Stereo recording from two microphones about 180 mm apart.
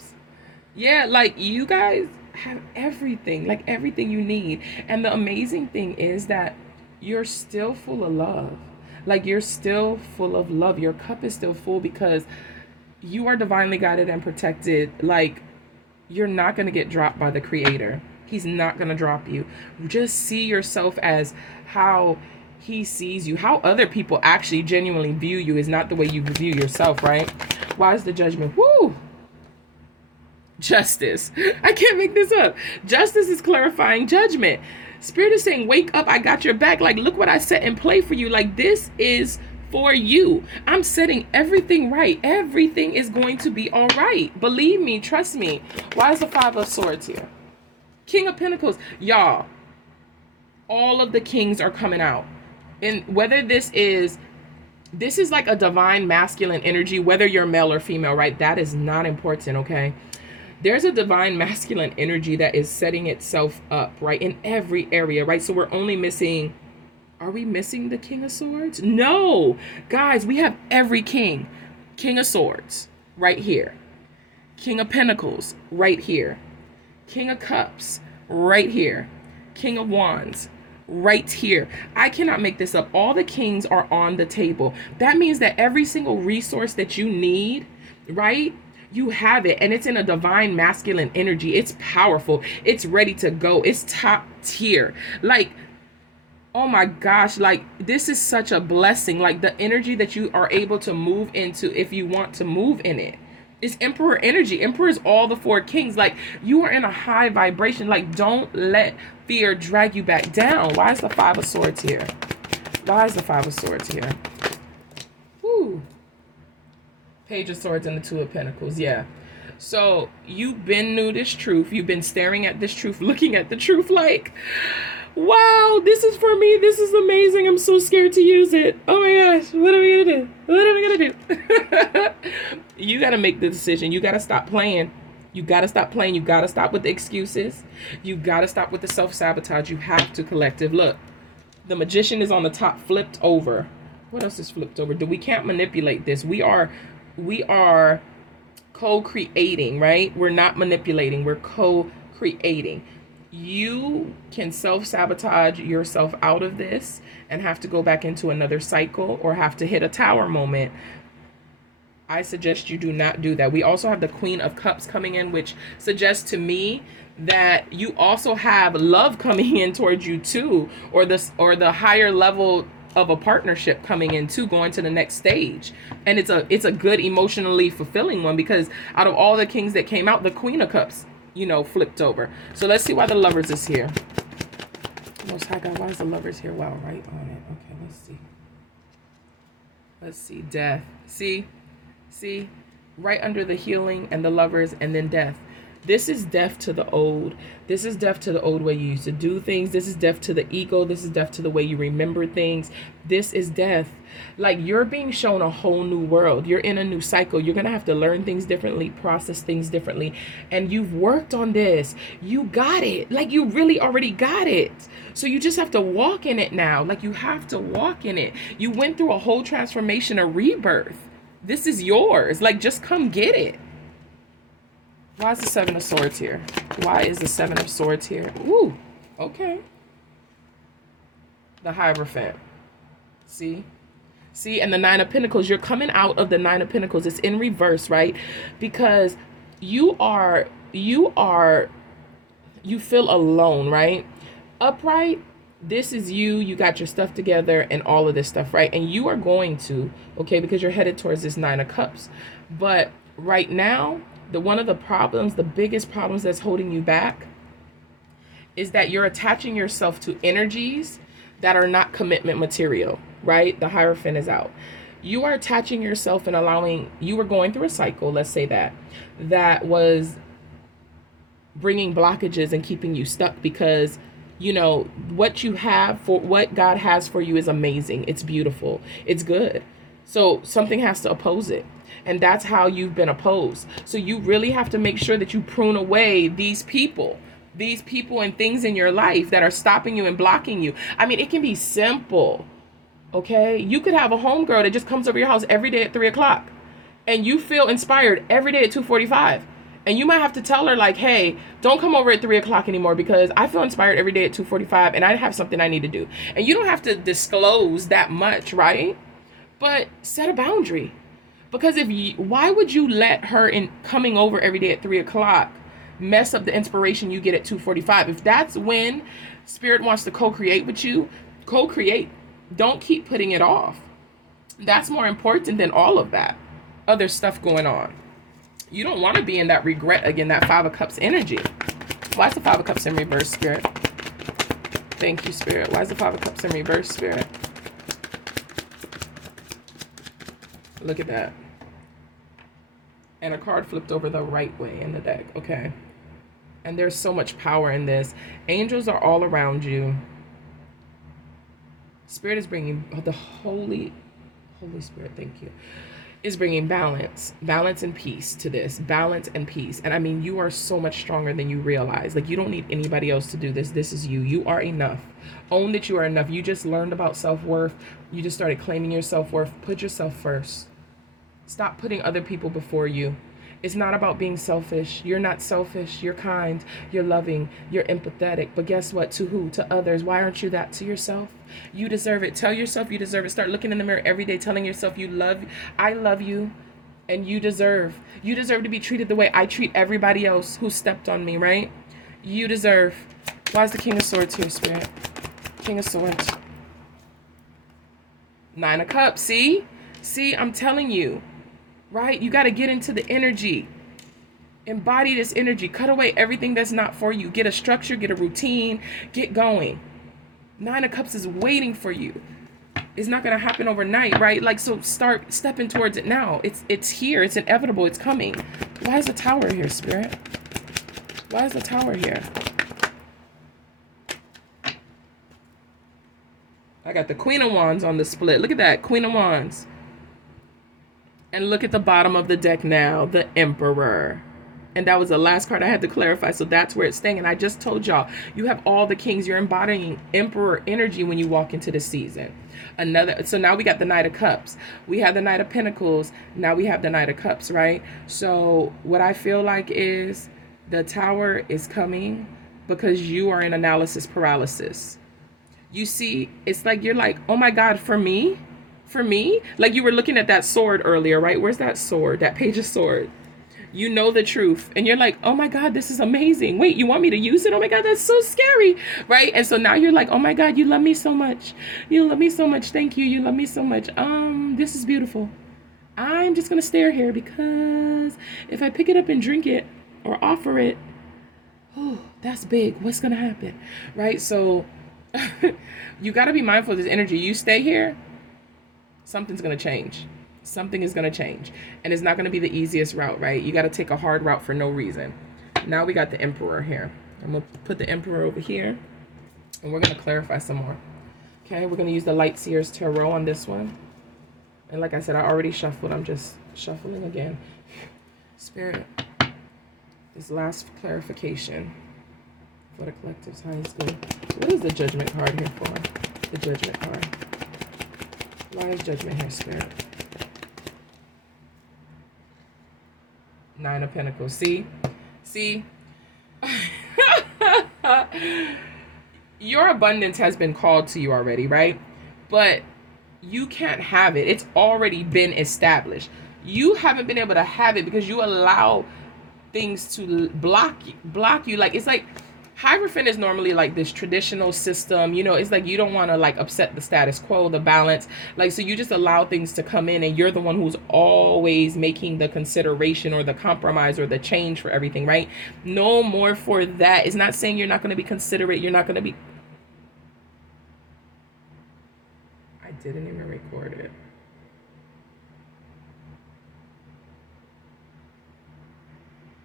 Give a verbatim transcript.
Yeah, like you guys have everything, like everything you need. And the amazing thing is that you're still full of love. Like you're still full of love. Your cup is still full because you are divinely guided and protected. Like you're not going to get dropped by the Creator. He's not going to drop you. Just see yourself as how he sees you. How other people actually genuinely view you is not the way you view yourself, right? Why is the Judgment? Woo! Justice. I can't make this up. Justice is clarifying judgment. Spirit is saying, wake up. I got your back. Like, look what I set in play for you. Like, this is for you. I'm setting everything right. Everything is going to be all right. Believe me. Trust me. Why is the Five of Swords here? King of Pentacles. Y'all, all of the kings are coming out. And whether this is This is like a divine masculine energy, whether you're male or female, right? That is not important, okay? There's a divine masculine energy that is setting itself up, right? In every area, right? So we're only missing, are we missing the King of Swords? No, guys, we have every king. King of Swords, right here. King of Pentacles, right here. King of Cups, right here. King of Wands, right here. I cannot make this up. All the kings are on the table. That means that every single resource that you need, right? You have it, and it's in a divine masculine energy. It's powerful. It's ready to go. It's top tier. Like, oh my gosh, like this is such a blessing. Like the energy that you are able to move into if you want to move in it. It's Emperor energy. Emperor is all the four kings. Like you are in a high vibration. Like don't let fear drag you back down. Why is the Five of Swords here? Why is the Five of Swords here? Woo. Page of Swords and the Two of Pentacles. Yeah. So you've been knew this truth. You've been staring at this truth, looking at the truth like, wow, this is for me. This is amazing. I'm so scared to use it. Oh my gosh. What are we going to do? What are we going to do? You got to make the decision. You got to stop playing. You got to stop playing. You got to stop with the excuses. You got to stop with the self-sabotage. You have to collective. Look, the Magician is on the top, flipped over. What else is flipped over? We can't manipulate this. We are, we are co-creating, right? We're not manipulating. We're co-creating. You can self-sabotage yourself out of this and have to go back into another cycle or have to hit a tower moment. I suggest you do not do that. We also have the Queen of Cups coming in, which suggests to me that you also have love coming in towards you too, or this, or the higher level of a partnership coming in too, going to the next stage. And it's a, it's a good emotionally fulfilling one because out of all the kings that came out, the Queen of Cups, you know, flipped over. So let's see why the Lovers is here. Most High God, why is the Lovers here? Wow, right on it. Okay, let's see. Let's see. Death. See? See? Right under the healing and the Lovers and then death. This is death to the old. This is death to the old way you used to do things. This is death to the ego. This is death to the way you remember things. This is death. Like you're being shown a whole new world. You're in a new cycle. You're going to have to learn things differently, process things differently. And you've worked on this. You got it. Like you really already got it. So you just have to walk in it now. Like you have to walk in it. You went through a whole transformation, a rebirth. This is yours. Like just come get it. Why is the Seven of Swords here? Why is the Seven of Swords here? Ooh, okay. The Hierophant. See? See, and the Nine of Pentacles. You're coming out of the Nine of Pentacles. It's in reverse, right? Because you are, you are, you feel alone, right? Upright, this is you. You got your stuff together and all of this stuff, right? And you are going to, okay, because you're headed towards this Nine of Cups. But right now, the one of the problems, the biggest problems that's holding you back is that you're attaching yourself to energies that are not commitment material, right? The Hierophant is out. You are attaching yourself and allowing, you were going through a cycle, let's say that, that was bringing blockages and keeping you stuck because, you know, what you have for, what God has for you is amazing. It's beautiful. It's good. So something has to oppose it. And that's how you've been opposed. So you really have to make sure that you prune away these people, these people and things in your life that are stopping you and blocking you. I mean, it can be simple. Okay? You could have a homegirl that just comes over your house every day at three o'clock. And you feel inspired every day at two forty-five. And you might have to tell her, like, hey, don't come over at three o'clock anymore because I feel inspired every day at two forty-five and I have something I need to do. And you don't have to disclose that much, right? But set a boundary. Because if you, why would you let her in coming over every day at three o'clock mess up the inspiration you get at two forty-five? If that's when Spirit wants to co-create with you, co-create. Don't keep putting it off. That's more important than all of that other stuff going on. You don't want to be in that regret again, that Five of Cups energy. Why is the Five of Cups in reverse, Spirit? Thank you, Spirit. Why is the Five of Cups in reverse, Spirit? Look at that. And a card flipped over the right way in the deck. Okay. And there's so much power in this. Angels are all around you. Spirit is bringing, oh, the Holy, Holy Spirit, thank you, is bringing balance, balance and peace to this, balance and peace. And I mean, you are so much stronger than you realize. Like, you don't need anybody else to do this. This is you. You are enough. Own that you are enough. You just learned about self-worth. You just started claiming your self-worth. Put yourself first. Stop putting other people before you. It's not about being selfish. You're not selfish. You're kind. You're loving. You're empathetic. But guess what? To who? To others. Why aren't you that to yourself? You deserve it. Tell yourself you deserve it. Start looking in the mirror every day, telling yourself you love. I love you, and you deserve. You deserve to be treated the way I treat everybody else who stepped on me, right? You deserve. Why is the King of Swords here, Spirit? King of Swords. Nine of Cups. See? See, I'm telling you. Right? You got to get into the energy. Embody this energy. Cut away everything that's not for you. Get a structure, get a routine, get going. Nine of Cups is waiting for you. It's not going to happen overnight, right? Like, so start stepping towards it now. It's it's here. It's inevitable. It's coming. Why is the Tower here, Spirit? Why is the Tower here? I got the Queen of Wands on the split. Look at that. Queen of Wands. And look at the bottom of the deck now, the Emperor. And that was the last card I had to clarify. So that's where it's staying. And I just told y'all, you have all the kings. You're embodying Emperor energy when you walk into the season. Another. So now we got the Knight of Cups. We have the Knight of Pentacles. Now we have the Knight of Cups, right? So what I feel like is the Tower is coming because you are in analysis paralysis. You see, it's like you're like, oh my God, for me? For me, like you were looking at that sword earlier, right? Where's that sword? That Page of Swords. You know the truth. And you're like, oh my God, this is amazing. Wait, you want me to use it? Oh my God, that's so scary. Right? And so now you're like, oh my God, you love me so much. You love me so much. Thank you. You love me so much. Um, this is beautiful. I'm just going to stare here because if I pick it up and drink it or offer it, oh, that's big. What's going to happen? Right? So you got to be mindful of this energy. You stay here. Something's going to change. Something is going to change. And it's not going to be the easiest route, right? You got to take a hard route for no reason. Now we got the Emperor here. I'm going to put the Emperor over here. And we're going to clarify some more. Okay, we're going to use the Light Seers Tarot on this one. And like I said, I already shuffled. I'm just shuffling again. Spirit, this last clarification for the collective's highest good. What is the Judgment card here for? The Judgment card. Why is Judgment here, Spirit? Nine of Pentacles. See? See? Your abundance has been called to you already, right? But you can't have it. It's already been established. You haven't been able to have it because you allow things to block block you. Like, it's like Hierophant is normally like this traditional system, you know, it's like you don't want to like upset the status quo, the balance, like, so you just allow things to come in and you're the one who's always making the consideration or the compromise or the change for everything, right? No more for that. It's not saying you're not going to be considerate. You're not going to be. I didn't even record it.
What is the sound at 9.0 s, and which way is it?
Speech, 55° right (ahead or behind).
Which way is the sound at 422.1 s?
Centre (ahead or behind).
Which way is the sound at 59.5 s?
55° right (ahead or behind).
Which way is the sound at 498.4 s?
60° right (ahead or behind).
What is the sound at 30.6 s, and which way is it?
A woman's voice, 65° right (ahead or behind).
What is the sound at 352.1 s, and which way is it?
Speech, 50° right (ahead or behind).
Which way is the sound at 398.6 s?
60° right (ahead or behind).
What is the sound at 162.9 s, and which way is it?
Speech, 60° right (ahead or behind).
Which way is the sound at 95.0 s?
70° right (ahead or behind).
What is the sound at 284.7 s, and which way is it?
Speech, 40° right (ahead or behind).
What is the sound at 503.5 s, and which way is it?
A woman's voice, 50° right (ahead or behind).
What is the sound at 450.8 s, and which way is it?
Speech, 60° right (ahead or behind).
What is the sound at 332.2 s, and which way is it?
Speech, 60° right (ahead or behind).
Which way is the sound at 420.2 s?
Centre (ahead or behind).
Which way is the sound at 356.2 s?
55° right (ahead or behind).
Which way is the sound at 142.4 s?
55° right (ahead or behind).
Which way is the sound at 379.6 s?
50° right (ahead or behind).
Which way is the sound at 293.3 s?
45° right (ahead or behind).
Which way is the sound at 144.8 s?
55° right (ahead or behind).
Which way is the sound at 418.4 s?
5° right (ahead or behind).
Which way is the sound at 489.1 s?
60° right (ahead or behind).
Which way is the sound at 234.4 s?
55° right (ahead or behind).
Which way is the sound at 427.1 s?
70° right (ahead or behind).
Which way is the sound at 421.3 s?
60° right (ahead or behind).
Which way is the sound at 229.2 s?
60° right (ahead or behind).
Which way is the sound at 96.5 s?
60° right (ahead or behind).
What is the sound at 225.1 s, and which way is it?
Speech, 60° right (ahead or behind).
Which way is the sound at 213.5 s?
45° right (ahead or behind).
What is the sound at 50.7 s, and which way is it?
A woman's voice, 60° right (ahead or behind).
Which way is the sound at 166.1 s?
60° right (ahead or behind).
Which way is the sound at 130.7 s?
55° right (ahead or behind).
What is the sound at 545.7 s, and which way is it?
Speech, 55° right (ahead or behind).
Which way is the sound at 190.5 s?
65° right (ahead or behind).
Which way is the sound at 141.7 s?
55° right (ahead or behind).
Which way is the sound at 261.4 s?
50° right (ahead or behind).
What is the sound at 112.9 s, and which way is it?
Speech, 65° right (ahead or behind).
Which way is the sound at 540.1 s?
60° right (ahead or behind).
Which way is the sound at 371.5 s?
50° right (ahead or behind).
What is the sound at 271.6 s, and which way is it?
Speech, 45° right (ahead or behind).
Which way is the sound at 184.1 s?
Centre (ahead or behind).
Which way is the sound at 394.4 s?
Centre (ahead or behind).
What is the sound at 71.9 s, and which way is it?
A woman's voice, 60° right (ahead or behind).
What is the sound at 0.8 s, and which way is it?
Speech, 65° right (ahead or behind).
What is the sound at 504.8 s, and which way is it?
Speech, 55° right (ahead or behind).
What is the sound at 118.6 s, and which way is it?
Speech, 50° right (ahead or behind).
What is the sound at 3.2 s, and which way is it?
Speech, 60° right (ahead or behind).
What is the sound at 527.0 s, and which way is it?
Laughter, 60° right (ahead or behind).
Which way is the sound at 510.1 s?
60° right (ahead or behind).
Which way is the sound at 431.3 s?
60° right (ahead or behind).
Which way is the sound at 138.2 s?
60° right (ahead or behind).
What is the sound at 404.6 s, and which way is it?
A woman's voice, 55° right (ahead or behind).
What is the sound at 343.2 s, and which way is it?
Speech, 60° right (ahead or behind).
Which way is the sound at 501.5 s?
50° right (ahead or behind).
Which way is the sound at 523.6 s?
55° right (ahead or behind).